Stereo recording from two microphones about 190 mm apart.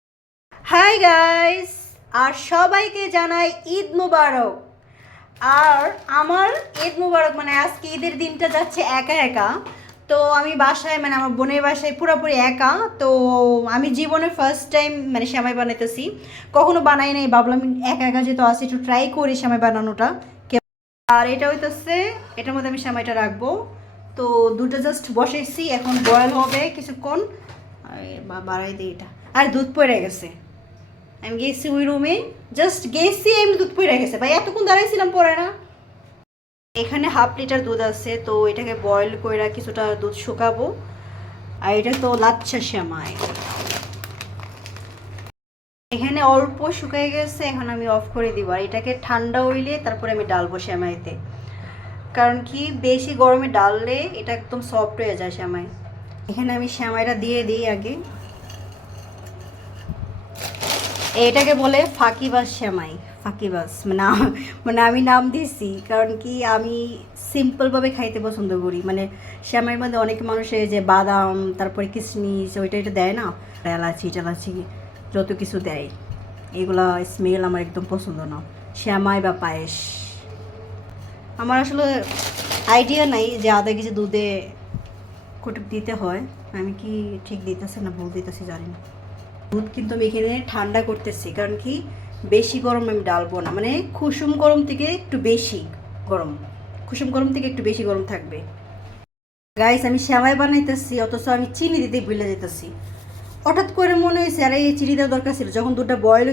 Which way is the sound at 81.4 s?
5° left (ahead or behind).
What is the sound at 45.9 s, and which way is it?
A woman's voice, 5° right (ahead or behind).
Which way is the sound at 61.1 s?
Centre (ahead or behind).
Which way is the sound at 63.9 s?
5° left (ahead or behind).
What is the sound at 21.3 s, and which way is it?
A woman's voice, 5° left (ahead or behind).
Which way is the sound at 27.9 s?
20° left (ahead or behind).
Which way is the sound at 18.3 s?
20° right (ahead or behind).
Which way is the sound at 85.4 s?
10° left (ahead or behind).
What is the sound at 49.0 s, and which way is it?
A woman's voice, 10° left (ahead or behind).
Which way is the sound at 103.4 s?
15° left (ahead or behind).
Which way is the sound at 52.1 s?
10° right (ahead or behind).